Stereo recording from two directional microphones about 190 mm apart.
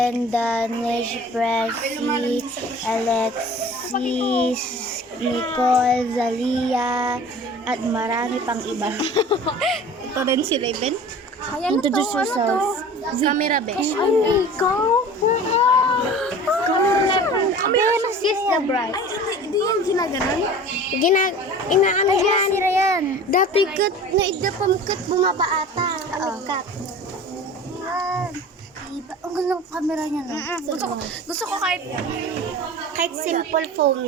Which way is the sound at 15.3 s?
35° left (ahead or behind).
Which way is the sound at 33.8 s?
60° right (ahead or behind).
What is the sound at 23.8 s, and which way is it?
A child's voice, 70° right (ahead or behind).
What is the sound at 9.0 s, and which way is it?
Speech, 30° left (ahead or behind).